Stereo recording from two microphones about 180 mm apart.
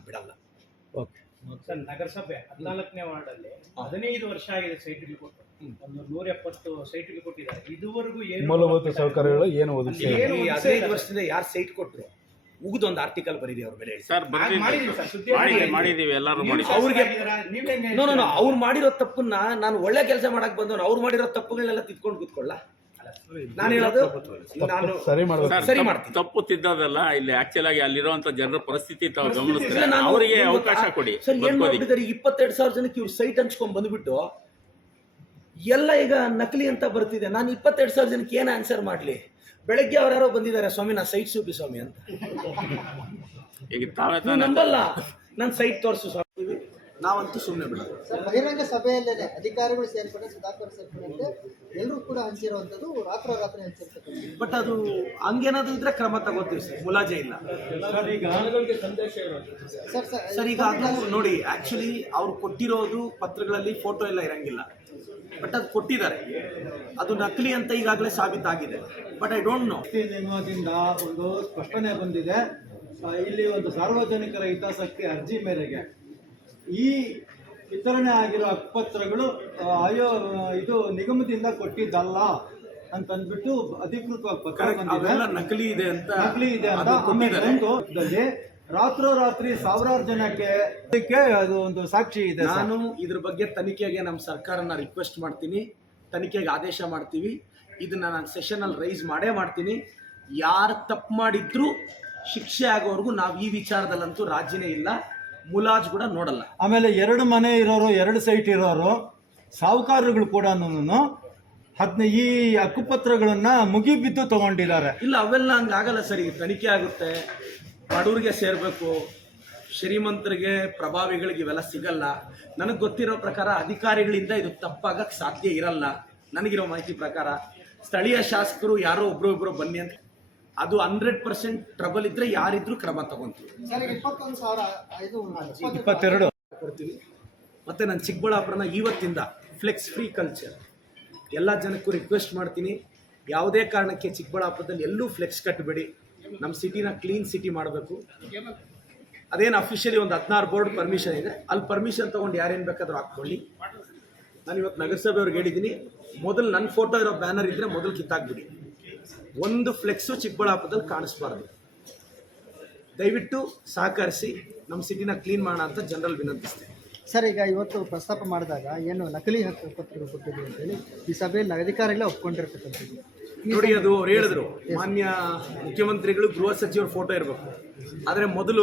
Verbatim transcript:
ಬಿಡಲ್ಲ. Okay sir, ನಗರಸಭೆ ಹದಿನಾಲ್ಕನೇ ವಾರ್ಡಲ್ಲಿ ಹದಿನೈದು ವರ್ಷ ಆಗಿದೆ ಸೈಟ್ಗಳು ಕೊಟ್ಟು, ಒಂದು ನೂರ ಎಪ್ಪತ್ತು ಸೈಟ್ಗಳು ಕೊಟ್ಟಿದ್ದಾರೆ. ಇದುವರೆಗೂ ಏನು ಮೂಲಭೂತ ಸೌಕರ್ಯಗಳು ಏನು ಹದಿನೈದು ವರ್ಷದಿಂದ ಯಾರು ಸೈಟ್ ಕೊಟ್ಟರು ಉಗಿದು ಒಂದು ಆರ್ಟಿಕಲ್ ಬರೀರಿ ಅವ್ರ ಮೇಲೆ ಸರ್. ಮಾಡಿದೀವಿ ಎಲ್ಲರೂ ಅವ್ರಿಗೆ ನೋ ನೋ ಅವ್ರು ಮಾಡಿರೋ ತಪ್ಪನ್ನ ನಾನು ಒಳ್ಳೆ ಕೆಲಸ ಮಾಡಕ್ ಬಂದವನು ಅವ್ರು ಮಾಡಿರೋ ತಪ್ಪುಗಳನ್ನೆಲ್ಲ ತಿದ್ಕೊಂಡು ಕೂತ್ಕೊಳ್ಳ. ನಾನು ಹೇಳೋದು ನಾನು ಸರಿ ಮಾಡ್ತೀನಿ. ತಪ್ಪು ತಿದ್ದೋದಲ್ಲ, ಇಲ್ಲಿ ಆಕ್ಚುಲ್ ಆಗಿ ಅಲ್ಲಿರುವಂತ ಜನರ ಪರಿಸ್ಥಿತಿ ತಾವು ಗಮನಿಸಿದ್ರೆ ಅವರಿಗೆ ಅವಕಾಶ ಕೊಡಿ ಸರ್. ಏನ್ ಮಾಡ್ತಿದ್ದಾರೆ, ಇಪ್ಪತ್ತೆರಡು ಸಾವಿರ ಜನಕ್ಕೆ ಇವ್ರು ಸೈಟ್ ಹಂಚ್ಕೊಂಡ್ ಬಂದ್ಬಿಟ್ಟು ಎಲ್ಲ ಈಗ ನಕಲಿ ಅಂತ ಬರ್ತಿದೆ. ನಾನು ಇಪ್ಪತ್ತೆರಡು ಸಾವಿರ ಜನಕ್ಕೆ ಏನು ಆನ್ಸರ್ ಮಾಡಲಿ? ಬೆಳಗ್ಗೆ ಅವರಾರೋ ಬಂದಿದ್ದಾರೆ, ಸ್ವಾಮಿ ನಾ ಸೈಟ್ ಸೂಪಿ ಸ್ವಾಮಿ ಅಂತ. ಈಗ ನಂಬಲ್ಲ, ನಾನು ಸೈಟ್ ತೋರಿಸು ಸ್ವಾಮಿ. ನಾವಂತೂ ಸುಮ್ಮನೆ ಬಿಡೋದು. ಬಹಿರಂಗ ಸಭೆಯಲ್ಲೇ ಅಧಿಕಾರಿಗಳು ಸೇರ್ಪಡೆ, ಸುಧಾಕರ್ ಸೇರ್ಪಡೆ ಎಲ್ಲರೂ ಕೂಡ ಹಂಚಿರುವಂಥದ್ದು, ರಾತ್ರೋ ರಾತ್ರಿ ಹಂಚಿರ್ತಕ್ಕಂಥ. ಬಟ್ ಅದು ಹಂಗೇನಾದ್ರು ಇದ್ರೆ ಕ್ರಮ ತಗೋತೀವಿ ಸರ್, ಮುಲಾಜೆ ಇಲ್ಲ ಸರ್. ಸರ್ ಈಗ ಅದು ನೋಡಿ, ಆ್ಯಕ್ಚುಲಿ ಅವ್ರು ಕೊಟ್ಟಿರೋದು ಪತ್ರಗಳಲ್ಲಿ ಫೋಟೋ ಎಲ್ಲ ಇರಂಗಿಲ್ಲ, ಬಟ್ ಅದು ಕೊಟ್ಟಿದ್ದಾರೆ, ಅದು ನಕಲಿ ಅಂತ ಈಗಾಗಲೇ ಸಾಬೀತಾಗಿದೆ. But I don't know. ದಿನದಿಂದ ಒಂದು ಸ್ಪಷ್ಟನೆ ಬಂದಿದೆ. ಇಲ್ಲಿ ಒಂದು ಸಾರ್ವಜನಿಕರ ಹಿತಾಸಕ್ತಿ ಅರ್ಜಿ ಮೇರೆಗೆ ಈ ವಿತರಣೆ ಆಗಿರೋ ಹಕ್ಕುಪತ್ರಗಳು ಆಯೋ ಇದು ನಿಗಮದಿಂದ ಕೊಟ್ಟಿದ್ದಲ್ಲ ಅಂತಂದ್ಬಿಟ್ಟು ಅಧಿಕೃತವಾಗಿ ಪತ್ರ ಬಂದಿದೆ. ನಕಲಿ ಇದೆ ಅಂತ ನಕಲಿ ಇದೆ ಅಂತ ಆಮೇಲೆ ರಾತ್ರೋರಾತ್ರಿ ಸಾವಿರಾರು ಜನಕ್ಕೆ ಅದು ಒಂದು ಸಾಕ್ಷಿ ಇದೆ. ನಾನು ಇದ್ರ ಬಗ್ಗೆ ತನಿಖೆಗೆ ನಮ್ಮ ಸರ್ಕಾರನ ರಿಕ್ವೆಸ್ಟ್ ಮಾಡ್ತೀನಿ, ತನಿಖೆಗೆ ಆದೇಶ ಮಾಡ್ತೀವಿ. ಇದನ್ನ ನಾನು ಸೆಷನಲ್ಲಿ ರೈಸ್ ಮಾಡೇ ಮಾಡ್ತೀನಿ. ಯಾರು ತಪ್ಪು ಮಾಡಿದ್ರು ಶಿಕ್ಷೆ ಆಗೋವರೆಗೂ ನಾವು ಈ ವಿಚಾರದಲ್ಲಂತೂ ರಾಜ್ಯನೇ ಇಲ್ಲ, ಮುಲಾಜ್ ಕೂಡ ನೋಡಲ್ಲ. ಆಮೇಲೆ ಎರಡು ಮನೆ ಇರೋರು, ಎರಡು ಸೈಟ್ ಇರೋರು ಸಾಹುಕಾರಗಳು ಕೂಡ ಹದಿನ ಈ ಹಕ್ಕುಪತ್ರಗಳನ್ನ ಮುಗಿಬಿದ್ದು ತಗೊಂಡಿದ್ದಾರೆ. ಇಲ್ಲ ಅವೆಲ್ಲ ಹಂಗಾಗಲ್ಲ ಸರಿ, ತನಿಖೆ ಆಗುತ್ತೆ. ಬಡವರಿಗೆ ಸೇರಬೇಕು, ಶ್ರೀಮಂತರಿಗೆ ಪ್ರಭಾವಿಗಳಿಗೆ ಇವೆಲ್ಲ ಸಿಗಲ್ಲ. ನನಗೆ ಗೊತ್ತಿರೋ ಪ್ರಕಾರ ಅಧಿಕಾರಿಗಳಿಂದ ಇದು ತಪ್ಪಾಗಕ್ಕೆ ಸಾಧ್ಯ ಇರಲ್ಲ. ನನಗಿರೋ ಮಾಹಿತಿ ಪ್ರಕಾರ ಸ್ಥಳೀಯ ಶಾಸಕರು ಯಾರೋ ಒಬ್ರು ಇಬ್ರು ಬನ್ನಿ ಅಂತ, ಅದು ಹಂಡ್ರೆಡ್ ಪರ್ಸೆಂಟ್ ಟ್ರಬಲ್ ಇದ್ರೆ ಯಾರಿದ್ರು ಕ್ರಮ ತಗೊಂತೀವಿ. ಇಪ್ಪತ್ತೆರಡು ಕೊಡ್ತೀವಿ. ಮತ್ತೆ ನಾನು ಚಿಕ್ಕಬಳ್ಳಾಪುರನ ಇವತ್ತಿಂದ ಫ್ಲೆಕ್ಸ್ ಫ್ರೀ ಕಲ್ಚರ್ ಎಲ್ಲ ಜನಕ್ಕೂ ರಿಕ್ವೆಸ್ಟ್ ಮಾಡ್ತೀನಿ. ಯಾವುದೇ ಕಾರಣಕ್ಕೆ ಚಿಕ್ಕಬಳ್ಳಾಪುರದಲ್ಲಿ ಎಲ್ಲೂ ಫ್ಲೆಕ್ಸ್ ಕಟ್ಟಬೇಡಿ. ನಮ್ಮ ಸಿಟಿನ ಕ್ಲೀನ್ ಸಿಟಿ ಮಾಡಬೇಕು. ಅದೇನು ಅಫಿಷಿಯಲಿ ಒಂದು ಹದಿನಾರು ಬೋರ್ಡ್ ಪರ್ಮಿಷನ್ ಇದೆ, ಅಲ್ಲಿ ಪರ್ಮಿಷನ್ ತೊಗೊಂಡು ಯಾರೇನು ಬೇಕಾದರೂ ಹಾಕ್ಕೊಳ್ಳಿ. ನಾನು ಇವತ್ತು ನಗರಸಭೆಯವ್ರಿಗೆ ಹೇಳಿದ್ದೀನಿ, ಮೊದಲು ನನ್ನ ಫೋಟೋ ಇರೋ ಬ್ಯಾನರ್ ಇದ್ದರೆ ಮೊದಲು ಕಿತ್ತಾಕ್ಬಿಡಿ. ಒಂದು ಫ್ಲೆಕ್ಸು ಚಿಕ್ಕಬಳ್ಳಾಪುರದಲ್ಲಿ ಕಾಣಿಸ್ಬಾರ್ದು. ದಯವಿಟ್ಟು ಸಹಕರಿಸಿ ನಮ್ಮ ಸಿಟಿನ ಕ್ಲೀನ್ ಮಾಡೋಣ ಅಂತ ಜನರಲ್ ವಿನಂತಿಸ್ತೇನೆ. ಸರ್, ಈಗ ಇವತ್ತು ಪ್ರಸ್ತಾಪ ಮಾಡಿದಾಗ ಏನು ನಕಲಿ ಹಕ್ಕುಪತ್ರಗಳು ಕೊಟ್ಟಿದ್ದೀವಿ ಅಂತೇಳಿ ಈ ಸಭೆಯಲ್ಲಿ ಅಧಿಕಾರಿಗಳೇ ಒಪ್ಕೊಂಡಿರ್ತಕ್ಕಂಥದ್ದು ನೋಡಿ. ಅದು ಅವ್ರು ಹೇಳಿದ್ರು, ಮಾನ್ಯ ಮುಖ್ಯಮಂತ್ರಿಗಳು ಗೃಹ ಸಚಿವರ ಫೋಟೋ ಇರಬೇಕು, ಆದರೆ ಮೊದಲು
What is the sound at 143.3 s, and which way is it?
A man's voice, 5° right (ahead or behind).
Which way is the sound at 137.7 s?
10° right (ahead or behind).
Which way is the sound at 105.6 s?
Centre (ahead or behind).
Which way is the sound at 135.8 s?
90° right.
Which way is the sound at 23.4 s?
5° left (ahead or behind).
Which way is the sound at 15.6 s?
30° right (ahead or behind).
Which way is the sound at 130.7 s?
Centre (ahead or behind).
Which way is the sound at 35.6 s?
Centre (ahead or behind).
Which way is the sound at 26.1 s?
30° right (ahead or behind).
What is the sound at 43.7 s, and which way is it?
Speech, 25° right (ahead or behind).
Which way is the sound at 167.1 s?
15° right (ahead or behind).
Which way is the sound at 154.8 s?
10° right (ahead or behind).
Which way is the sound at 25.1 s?
35° left (ahead or behind).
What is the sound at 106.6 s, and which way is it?
A man's voice, 50° right (ahead or behind).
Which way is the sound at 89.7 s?
40° right (ahead or behind).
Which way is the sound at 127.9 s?
Centre (ahead or behind).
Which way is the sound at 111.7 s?
45° right (ahead or behind).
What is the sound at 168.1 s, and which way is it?
Speech, 30° right (ahead or behind).